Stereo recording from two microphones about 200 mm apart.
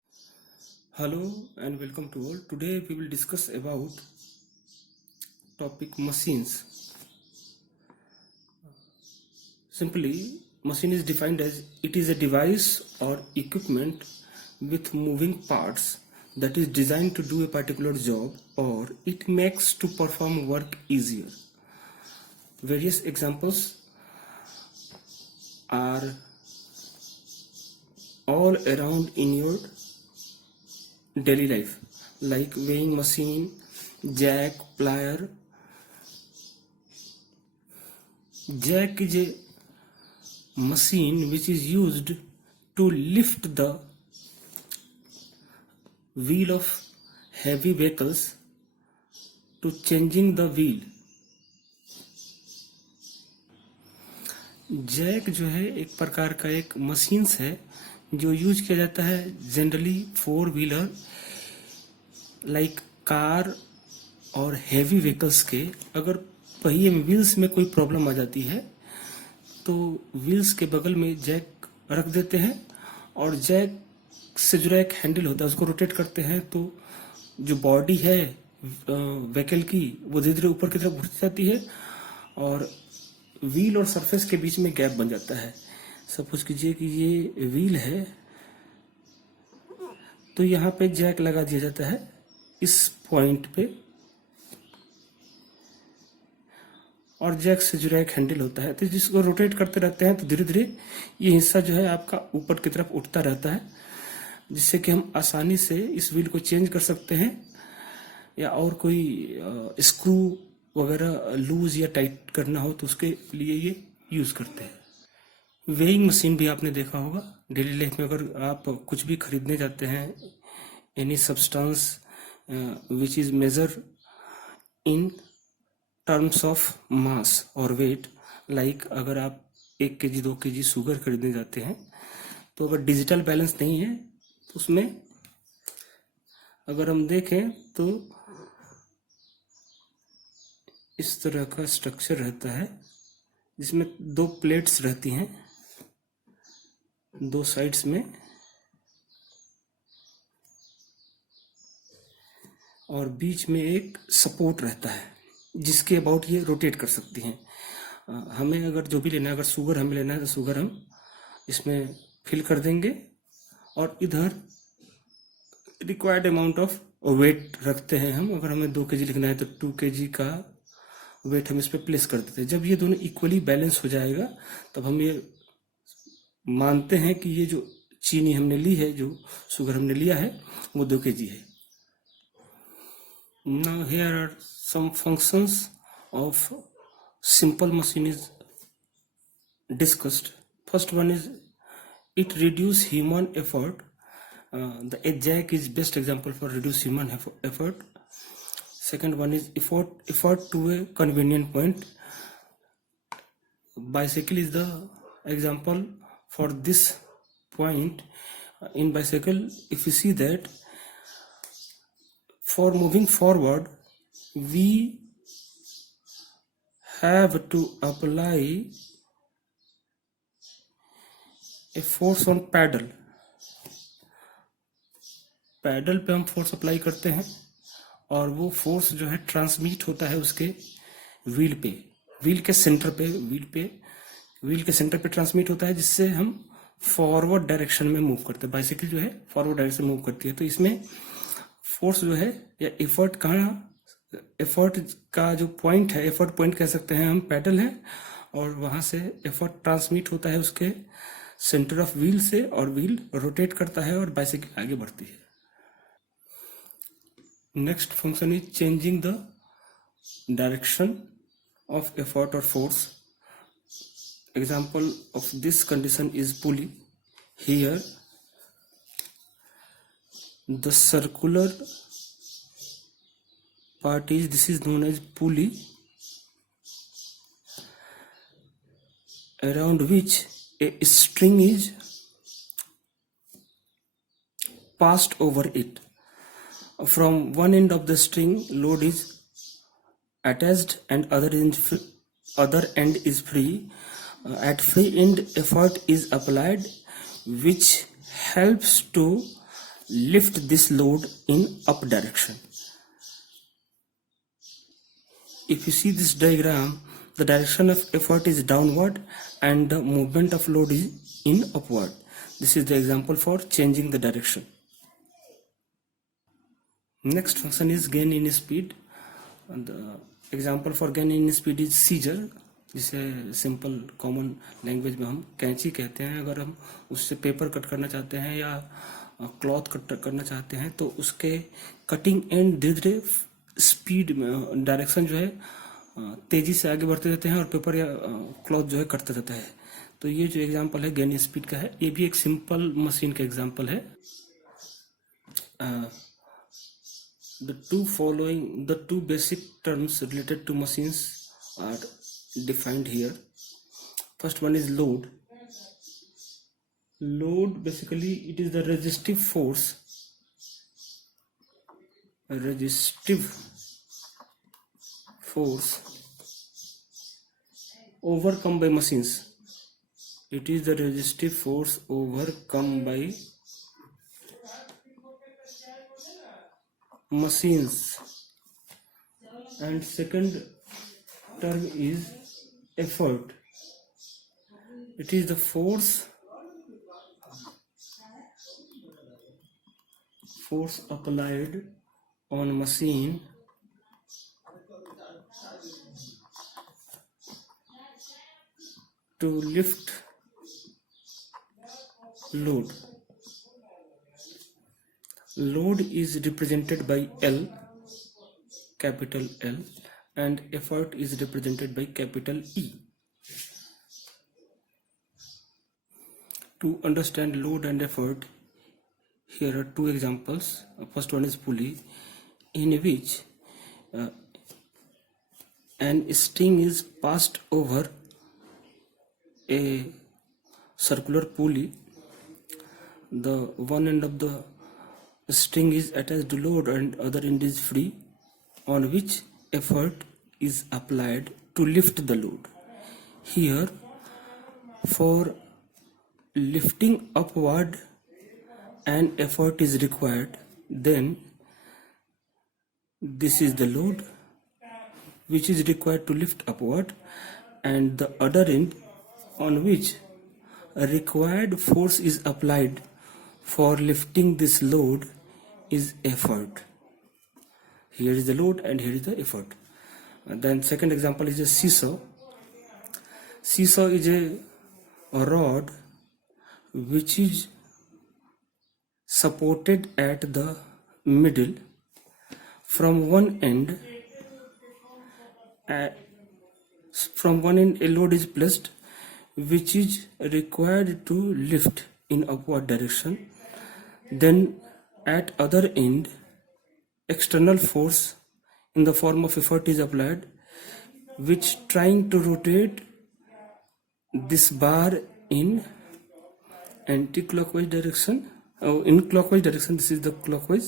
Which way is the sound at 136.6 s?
55° right (ahead or behind).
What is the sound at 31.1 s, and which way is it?
Speech, 55° right (ahead or behind).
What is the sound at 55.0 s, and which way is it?
Speech, 60° right (ahead or behind).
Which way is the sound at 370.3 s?
60° right (ahead or behind).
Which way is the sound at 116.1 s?
60° right (ahead or behind).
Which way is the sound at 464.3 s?
60° right (ahead or behind).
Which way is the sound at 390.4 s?
45° right (ahead or behind).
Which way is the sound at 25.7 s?
60° right (ahead or behind).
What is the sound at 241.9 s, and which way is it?
Speech, 60° right (ahead or behind).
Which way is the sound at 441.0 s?
60° right (ahead or behind).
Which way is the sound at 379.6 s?
45° right (ahead or behind).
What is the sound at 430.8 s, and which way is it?
Speech, 60° right (ahead or behind).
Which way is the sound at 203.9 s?
60° right (ahead or behind).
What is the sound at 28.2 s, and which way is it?
Speech, 55° right (ahead or behind).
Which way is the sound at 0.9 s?
55° right (ahead or behind).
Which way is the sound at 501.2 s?
60° right (ahead or behind).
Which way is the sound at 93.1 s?
55° right (ahead or behind).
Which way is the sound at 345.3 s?
55° right (ahead or behind).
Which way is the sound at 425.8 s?
60° right (ahead or behind).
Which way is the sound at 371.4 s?
55° right (ahead or behind).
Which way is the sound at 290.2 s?
60° right (ahead or behind).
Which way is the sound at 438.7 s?
60° right (ahead or behind).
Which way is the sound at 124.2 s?
60° right (ahead or behind).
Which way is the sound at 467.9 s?
60° right (ahead or behind).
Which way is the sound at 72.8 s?
55° right (ahead or behind).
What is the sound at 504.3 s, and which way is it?
Speech, 60° right (ahead or behind).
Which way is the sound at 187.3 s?
60° right (ahead or behind).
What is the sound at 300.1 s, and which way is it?
Speech, 60° right (ahead or behind).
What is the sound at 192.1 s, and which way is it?
Speech, 60° right (ahead or behind).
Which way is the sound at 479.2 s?
60° right (ahead or behind).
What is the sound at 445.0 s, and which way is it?
Speech, 60° right (ahead or behind).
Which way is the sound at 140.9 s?
55° right (ahead or behind).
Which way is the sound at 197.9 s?
55° right (ahead or behind).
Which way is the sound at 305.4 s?
60° right (ahead or behind).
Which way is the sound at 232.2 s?
60° right (ahead or behind).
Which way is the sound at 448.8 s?
60° right (ahead or behind).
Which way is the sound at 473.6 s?
55° right (ahead or behind).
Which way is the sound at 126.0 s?
60° right (ahead or behind).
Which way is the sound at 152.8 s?
55° right (ahead or behind).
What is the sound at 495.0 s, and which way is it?
Speech, 60° right (ahead or behind).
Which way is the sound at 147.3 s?
55° right (ahead or behind).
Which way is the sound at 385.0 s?
55° right (ahead or behind).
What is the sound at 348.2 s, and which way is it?
Speech, 55° right (ahead or behind).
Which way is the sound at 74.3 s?
55° right (ahead or behind).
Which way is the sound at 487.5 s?
60° right (ahead or behind).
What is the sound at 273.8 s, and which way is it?
Speech, 60° right (ahead or behind).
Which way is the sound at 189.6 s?
55° right (ahead or behind).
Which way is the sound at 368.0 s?
50° right (ahead or behind).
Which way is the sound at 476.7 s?
60° right (ahead or behind).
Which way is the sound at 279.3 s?
60° right (ahead or behind).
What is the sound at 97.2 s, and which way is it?
Speech, 55° right (ahead or behind).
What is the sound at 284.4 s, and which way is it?
Speech, 60° right (ahead or behind).